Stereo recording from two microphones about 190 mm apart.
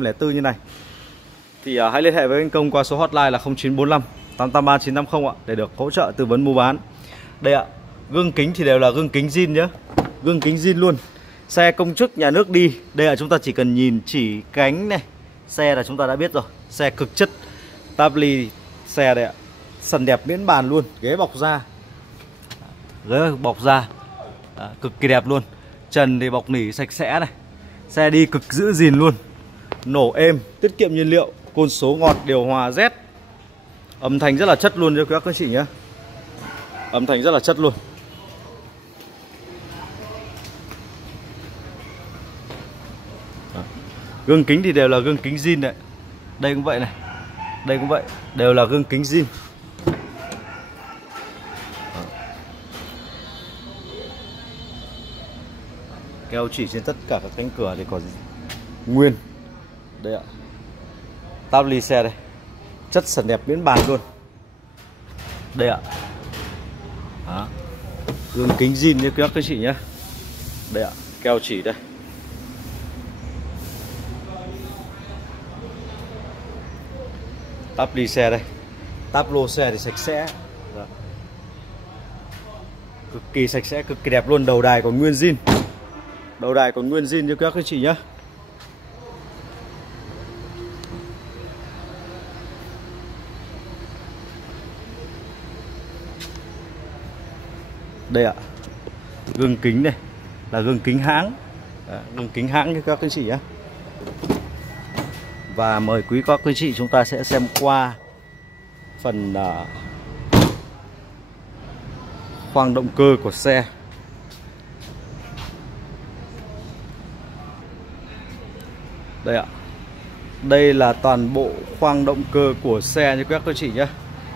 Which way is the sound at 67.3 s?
10° right (ahead or behind).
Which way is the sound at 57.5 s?
10° left (ahead or behind).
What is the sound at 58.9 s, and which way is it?
Speech, 20° right (ahead or behind).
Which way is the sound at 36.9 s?
30° right (ahead or behind).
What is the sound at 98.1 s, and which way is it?
Speech, 20° right (ahead or behind).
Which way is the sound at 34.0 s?
5° right (ahead or behind).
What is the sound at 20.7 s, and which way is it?
A man's voice, 20° right (ahead or behind).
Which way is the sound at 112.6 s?
15° left (ahead or behind).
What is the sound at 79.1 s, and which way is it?
Speech, 20° left (ahead or behind).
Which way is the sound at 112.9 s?
5° right (ahead or behind).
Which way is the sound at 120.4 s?
10° right (ahead or behind).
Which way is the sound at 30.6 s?
35° right (ahead or behind).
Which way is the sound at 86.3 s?
20° right (ahead or behind).